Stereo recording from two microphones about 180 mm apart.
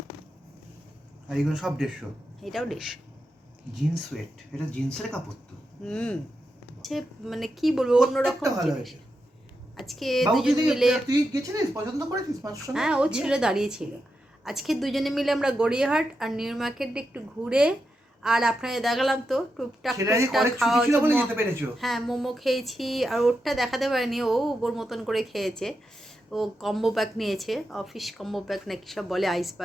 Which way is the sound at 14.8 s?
Centre (ahead or behind).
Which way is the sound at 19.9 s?
15° right (ahead or behind).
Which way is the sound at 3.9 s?
5° left (ahead or behind).